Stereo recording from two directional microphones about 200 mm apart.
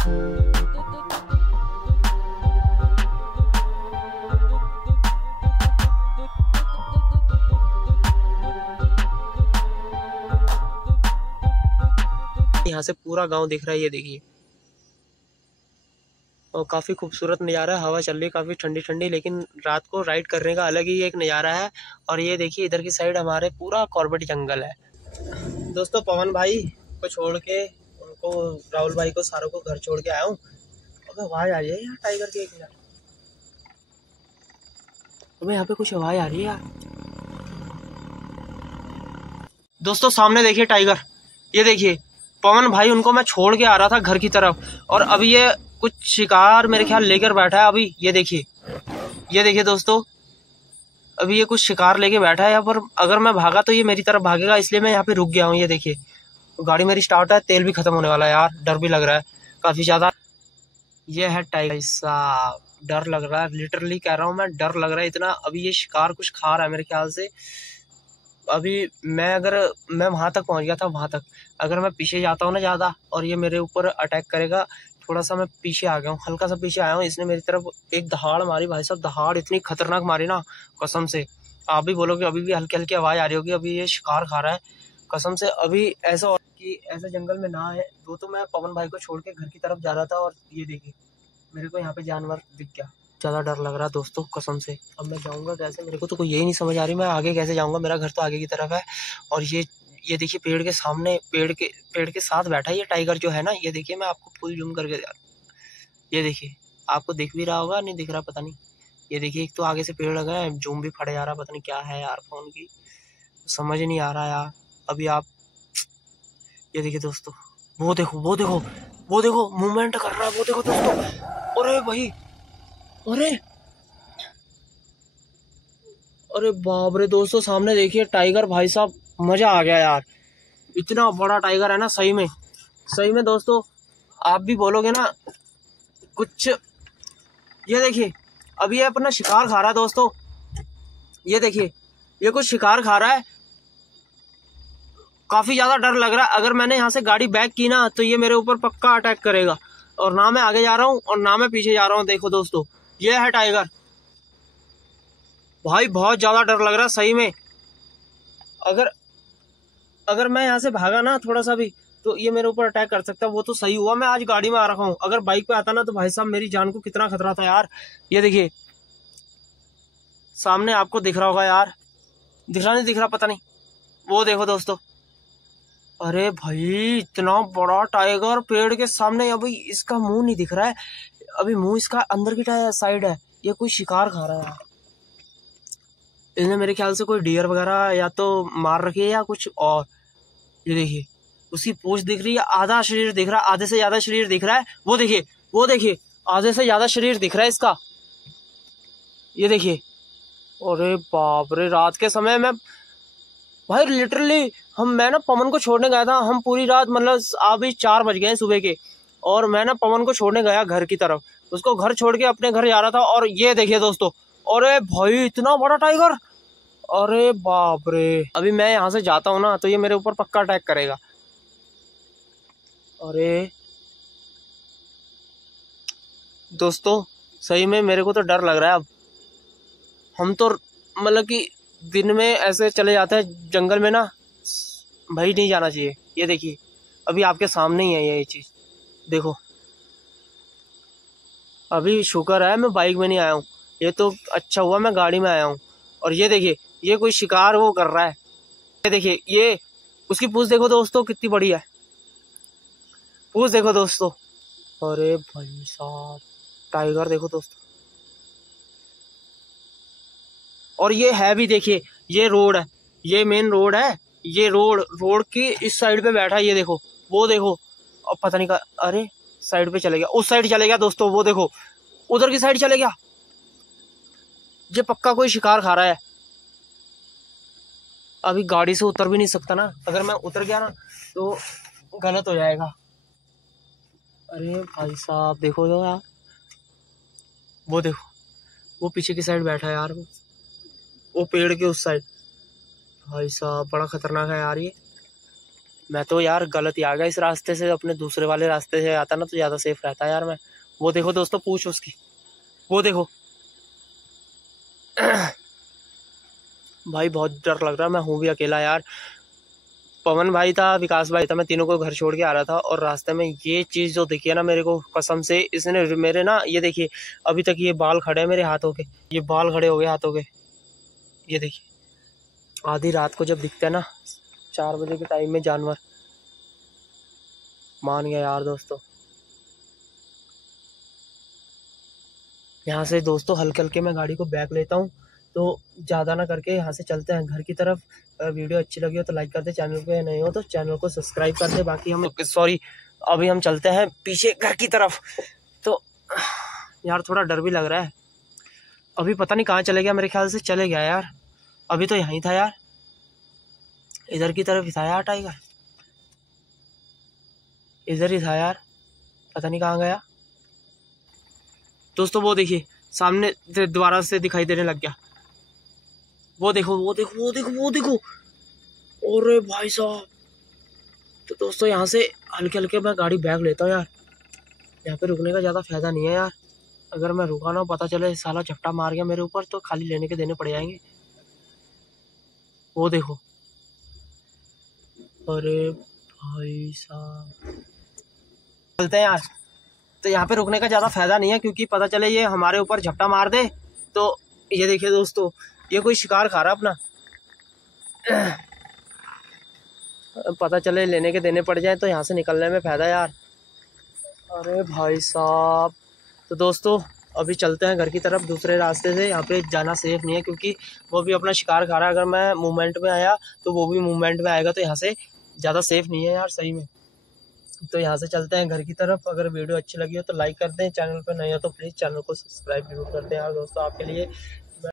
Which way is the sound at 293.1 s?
5° left (ahead or behind).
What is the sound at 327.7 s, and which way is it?
Cricket, 10° right (ahead or behind).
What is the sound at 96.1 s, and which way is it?
Speech, 25° left (ahead or behind).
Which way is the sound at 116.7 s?
Centre (ahead or behind).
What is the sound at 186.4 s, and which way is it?
Speech, 5° left (ahead or behind).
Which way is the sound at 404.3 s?
20° left (ahead or behind).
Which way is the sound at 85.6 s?
50° left (ahead or behind).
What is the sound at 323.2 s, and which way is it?
Speech, 25° left (ahead or behind).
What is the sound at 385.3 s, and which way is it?
Speech, centre (ahead or behind).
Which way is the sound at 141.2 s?
15° left (ahead or behind).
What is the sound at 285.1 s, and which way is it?
Speech, 55° left (ahead or behind).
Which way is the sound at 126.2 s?
5° left (ahead or behind).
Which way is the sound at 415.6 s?
40° left (ahead or behind).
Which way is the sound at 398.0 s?
5° left (ahead or behind).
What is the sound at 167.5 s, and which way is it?
Speech, 60° left (ahead or behind).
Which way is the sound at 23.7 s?
5° right (ahead or behind).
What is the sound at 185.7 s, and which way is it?
Cricket, 35° left (ahead or behind).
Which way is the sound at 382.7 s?
10° left (ahead or behind).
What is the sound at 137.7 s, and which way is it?
Speech, 10° left (ahead or behind).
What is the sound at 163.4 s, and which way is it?
Speech, 10° right (ahead or behind).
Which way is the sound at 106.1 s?
5° left (ahead or behind).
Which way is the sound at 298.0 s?
15° right (ahead or behind).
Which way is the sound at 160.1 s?
5° left (ahead or behind).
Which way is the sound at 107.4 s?
10° right (ahead or behind).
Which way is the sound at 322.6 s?
10° left (ahead or behind).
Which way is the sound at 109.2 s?
5° left (ahead or behind).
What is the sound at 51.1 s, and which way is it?
Speech, 5° left (ahead or behind).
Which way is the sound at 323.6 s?
5° left (ahead or behind).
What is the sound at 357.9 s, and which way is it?
Speech, 5° left (ahead or behind).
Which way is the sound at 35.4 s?
15° right (ahead or behind).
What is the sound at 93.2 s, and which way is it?
Speech, 10° left (ahead or behind).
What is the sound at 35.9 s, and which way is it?
Roaring cats, centre (ahead or behind).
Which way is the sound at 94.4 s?
5° left (ahead or behind).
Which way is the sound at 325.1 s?
5° left (ahead or behind).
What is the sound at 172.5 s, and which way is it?
Speech, 30° left (ahead or behind).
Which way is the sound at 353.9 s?
Centre (ahead or behind).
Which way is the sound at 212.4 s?
5° right (ahead or behind).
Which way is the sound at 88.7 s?
15° left (ahead or behind).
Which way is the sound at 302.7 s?
10° right (ahead or behind).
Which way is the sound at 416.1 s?
30° left (ahead or behind).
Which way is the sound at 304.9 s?
5° right (ahead or behind).